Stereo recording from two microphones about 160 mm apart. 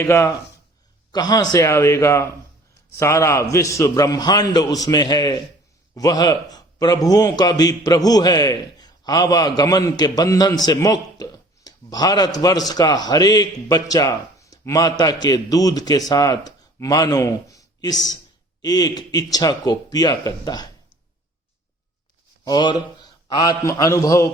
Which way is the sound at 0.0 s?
15° left (ahead or behind).